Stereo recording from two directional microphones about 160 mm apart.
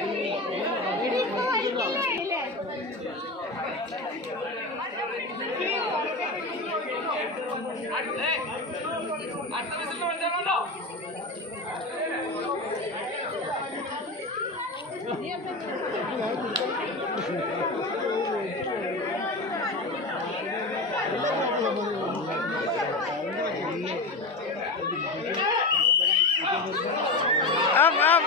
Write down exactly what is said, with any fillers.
Up, up.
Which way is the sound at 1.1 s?
20° right (ahead or behind).